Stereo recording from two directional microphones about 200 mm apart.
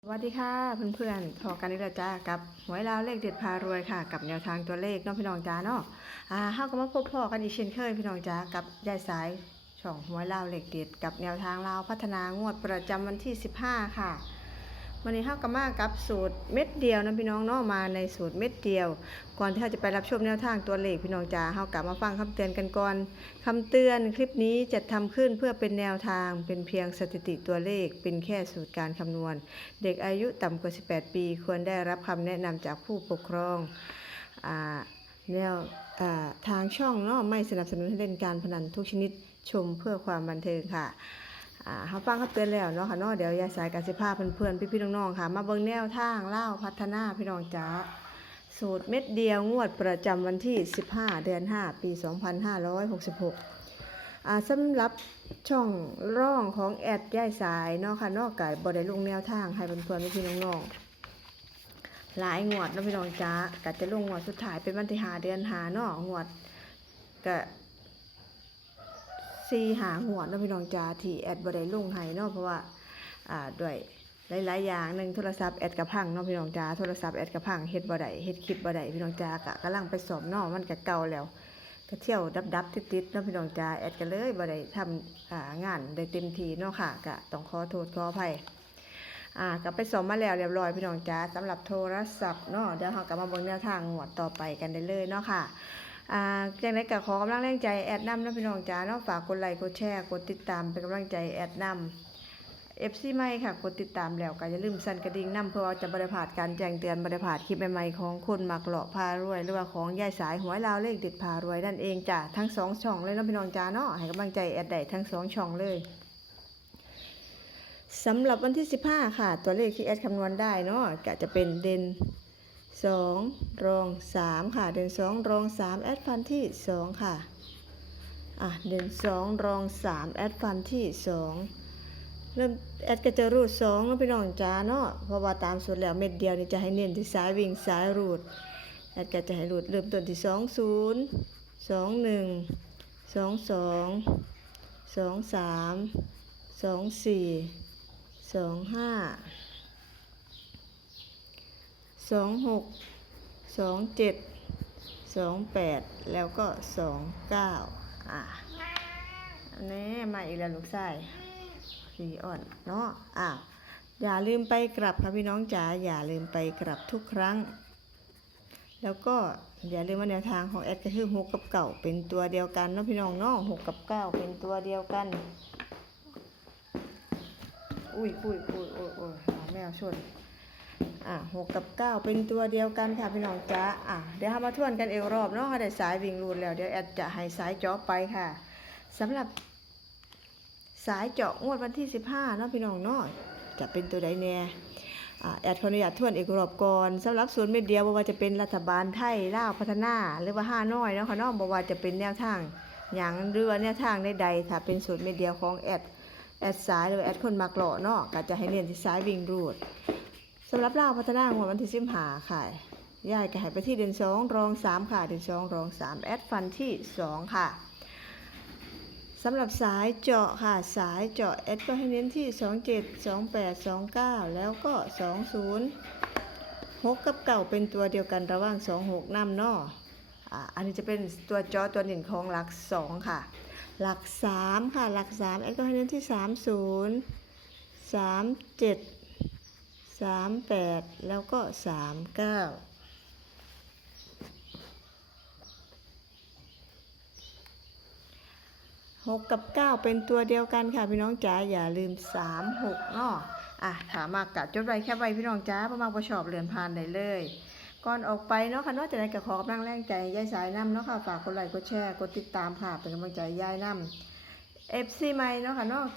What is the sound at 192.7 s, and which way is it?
Speech, 35° right (ahead or behind).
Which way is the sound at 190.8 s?
Centre (ahead or behind).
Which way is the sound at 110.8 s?
15° right (ahead or behind).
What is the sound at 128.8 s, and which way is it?
A woman's voice, 10° right (ahead or behind).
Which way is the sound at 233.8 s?
30° right (ahead or behind).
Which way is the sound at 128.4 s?
25° right (ahead or behind).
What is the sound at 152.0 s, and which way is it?
A woman's voice, 40° right (ahead or behind).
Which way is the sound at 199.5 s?
5° left (ahead or behind).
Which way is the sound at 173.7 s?
Centre (ahead or behind).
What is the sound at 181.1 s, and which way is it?
A woman's voice, 5° right (ahead or behind).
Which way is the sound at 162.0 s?
5° right (ahead or behind).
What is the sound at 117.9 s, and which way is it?
A woman's voice, 30° right (ahead or behind).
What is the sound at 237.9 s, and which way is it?
A woman's voice, 35° right (ahead or behind).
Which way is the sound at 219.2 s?
25° right (ahead or behind).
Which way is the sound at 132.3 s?
35° right (ahead or behind).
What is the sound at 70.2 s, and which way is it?
A woman's voice, 20° right (ahead or behind).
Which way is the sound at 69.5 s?
5° right (ahead or behind).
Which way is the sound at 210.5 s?
25° right (ahead or behind).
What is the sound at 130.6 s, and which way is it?
Speech, 30° right (ahead or behind).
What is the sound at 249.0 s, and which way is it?
Speech, 30° right (ahead or behind).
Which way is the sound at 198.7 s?
5° right (ahead or behind).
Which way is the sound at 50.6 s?
15° right (ahead or behind).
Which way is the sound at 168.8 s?
35° right (ahead or behind).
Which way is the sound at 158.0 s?
5° right (ahead or behind).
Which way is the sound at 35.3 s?
20° right (ahead or behind).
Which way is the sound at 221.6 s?
35° right (ahead or behind).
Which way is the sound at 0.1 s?
10° right (ahead or behind).